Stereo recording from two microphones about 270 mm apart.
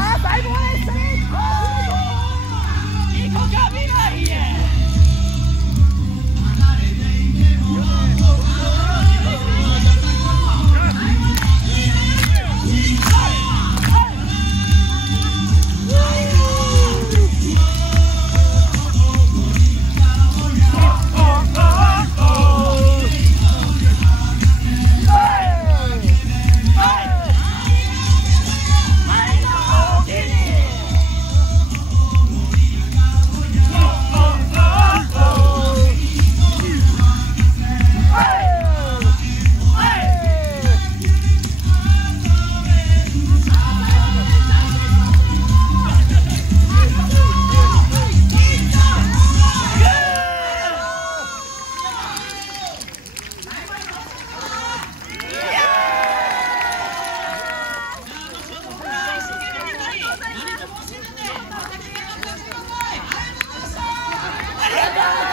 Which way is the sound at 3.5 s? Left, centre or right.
Right.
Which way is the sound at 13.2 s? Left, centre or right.
Right.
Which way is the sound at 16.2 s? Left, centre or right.
Right.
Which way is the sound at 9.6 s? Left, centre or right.
Right.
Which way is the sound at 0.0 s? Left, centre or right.
Centre.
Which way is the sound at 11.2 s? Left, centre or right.
Right.